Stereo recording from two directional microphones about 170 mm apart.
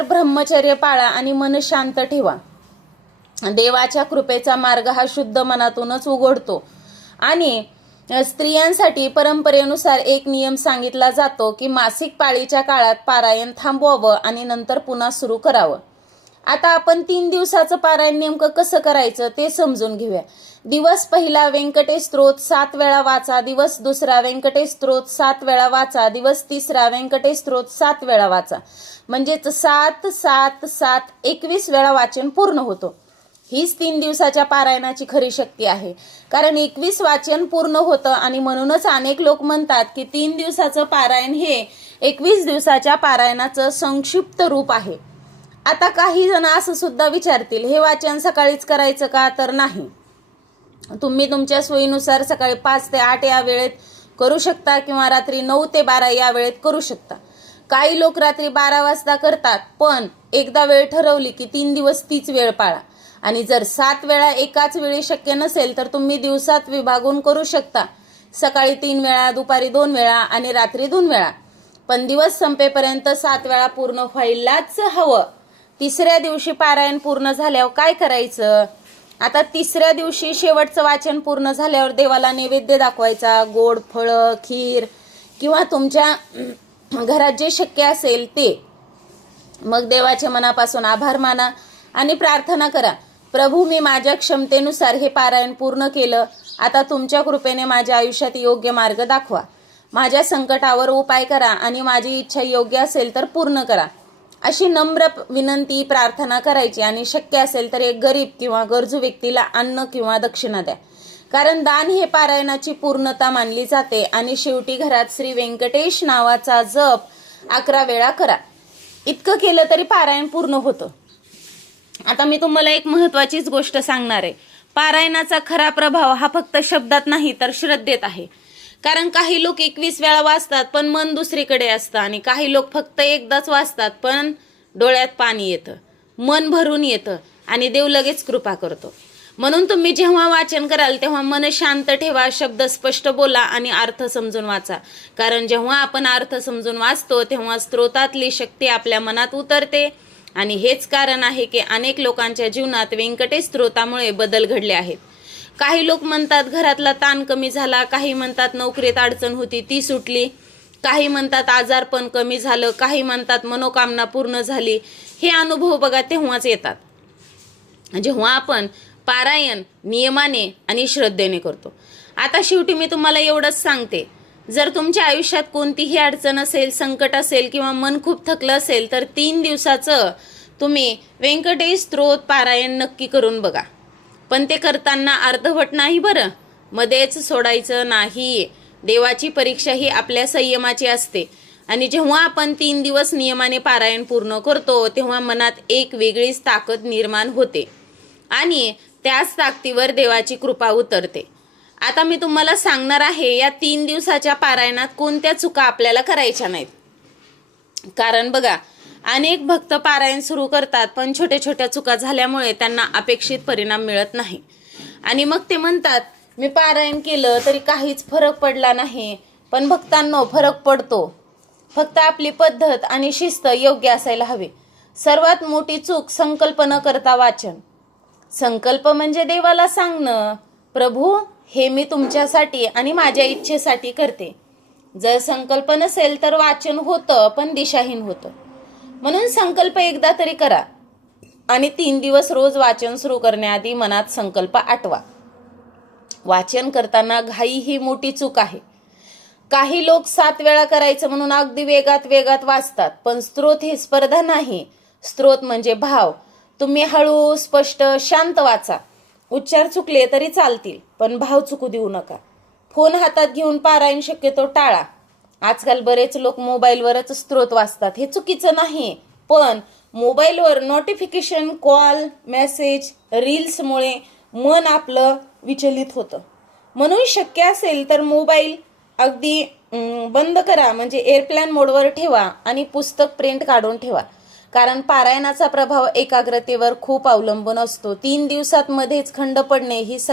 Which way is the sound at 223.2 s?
30° left (ahead or behind).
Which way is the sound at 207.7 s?
Centre (ahead or behind).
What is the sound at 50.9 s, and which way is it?
A woman's voice, 20° left (ahead or behind).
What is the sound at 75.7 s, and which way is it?
A woman's voice, 20° left (ahead or behind).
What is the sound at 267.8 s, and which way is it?
A woman's voice, 30° left (ahead or behind).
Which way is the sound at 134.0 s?
5° right (ahead or behind).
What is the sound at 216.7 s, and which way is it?
A woman's voice, 50° left (ahead or behind).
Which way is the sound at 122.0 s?
20° left (ahead or behind).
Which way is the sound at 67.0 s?
20° left (ahead or behind).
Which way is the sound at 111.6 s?
25° left (ahead or behind).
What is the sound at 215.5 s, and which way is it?
Speech, 10° left (ahead or behind).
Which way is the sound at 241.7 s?
30° left (ahead or behind).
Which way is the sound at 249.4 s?
30° left (ahead or behind).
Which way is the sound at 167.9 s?
10° right (ahead or behind).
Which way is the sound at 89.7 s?
20° left (ahead or behind).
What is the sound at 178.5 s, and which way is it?
A woman's voice, 10° right (ahead or behind).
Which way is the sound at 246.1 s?
30° left (ahead or behind).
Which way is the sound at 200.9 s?
5° right (ahead or behind).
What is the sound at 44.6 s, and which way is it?
A woman's voice, 20° left (ahead or behind).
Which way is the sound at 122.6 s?
Centre (ahead or behind).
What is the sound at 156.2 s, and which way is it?
A woman's voice, 5° right (ahead or behind).